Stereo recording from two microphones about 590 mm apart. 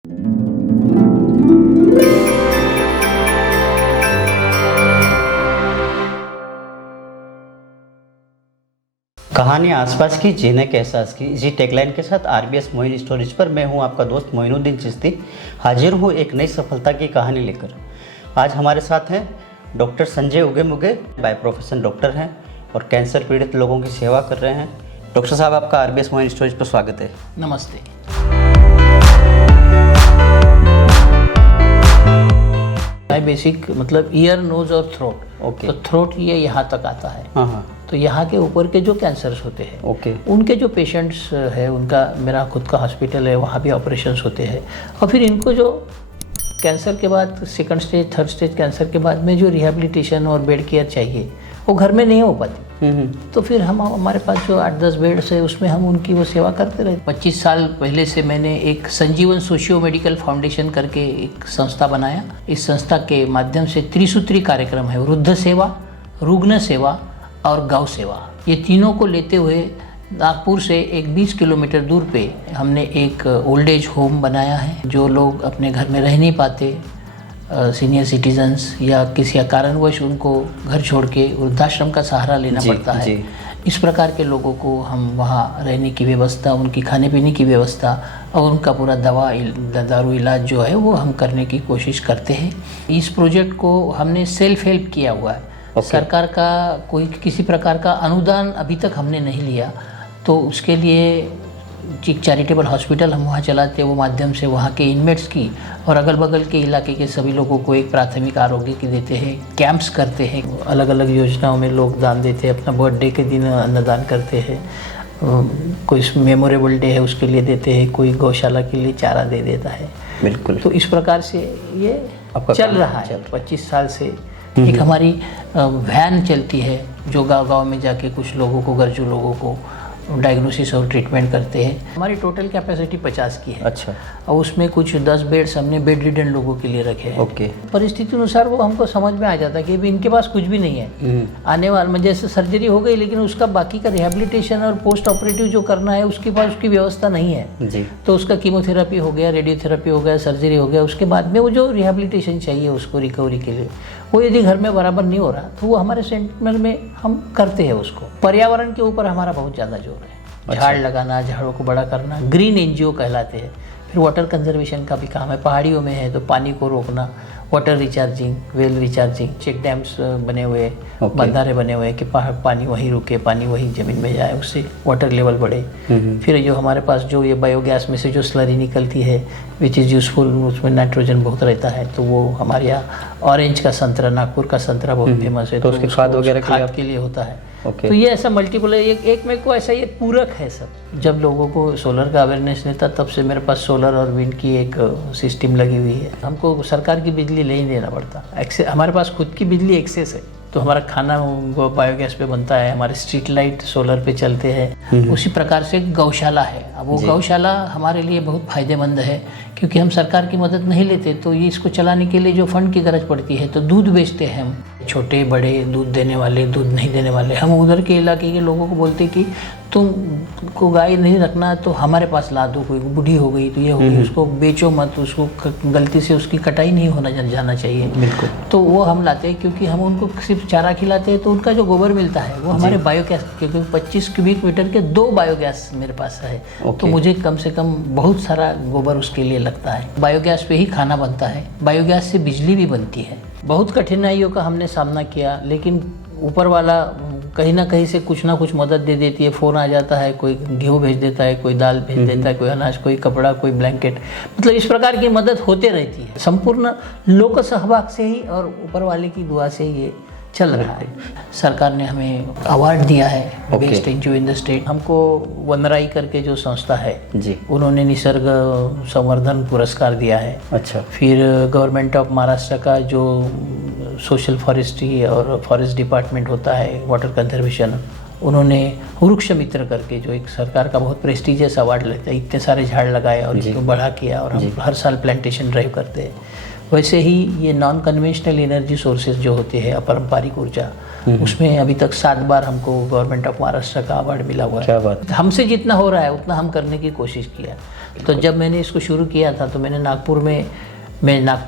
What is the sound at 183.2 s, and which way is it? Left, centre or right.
Speech, left.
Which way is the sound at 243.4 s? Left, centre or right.
Left.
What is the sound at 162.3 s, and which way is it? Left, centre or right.
Speech, left.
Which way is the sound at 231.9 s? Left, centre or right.
Left.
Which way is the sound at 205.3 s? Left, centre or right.
Left.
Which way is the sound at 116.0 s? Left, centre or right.
Left.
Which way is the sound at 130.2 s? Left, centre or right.
Left.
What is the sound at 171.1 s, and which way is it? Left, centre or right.
Speech, left.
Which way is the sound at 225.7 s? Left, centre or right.
Left.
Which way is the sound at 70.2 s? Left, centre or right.
Left.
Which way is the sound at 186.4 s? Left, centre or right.
Left.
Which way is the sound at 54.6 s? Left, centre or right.
Left.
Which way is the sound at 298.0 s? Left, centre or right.
Left.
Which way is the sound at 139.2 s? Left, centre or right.
Left.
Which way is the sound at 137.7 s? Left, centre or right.
Left.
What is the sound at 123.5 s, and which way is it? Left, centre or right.
Speech, left.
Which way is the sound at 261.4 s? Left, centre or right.
Left.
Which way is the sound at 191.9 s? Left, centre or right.
Left.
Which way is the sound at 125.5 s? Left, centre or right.
Left.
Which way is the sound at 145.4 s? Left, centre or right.
Left.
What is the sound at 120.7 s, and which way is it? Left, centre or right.
Speech, left.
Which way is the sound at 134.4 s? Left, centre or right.
Left.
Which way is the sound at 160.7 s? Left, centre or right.
Left.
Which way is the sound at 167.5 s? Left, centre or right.
Left.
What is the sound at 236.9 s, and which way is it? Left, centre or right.
Speech, left.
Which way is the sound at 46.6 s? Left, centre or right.
Left.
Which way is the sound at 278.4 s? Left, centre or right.
Left.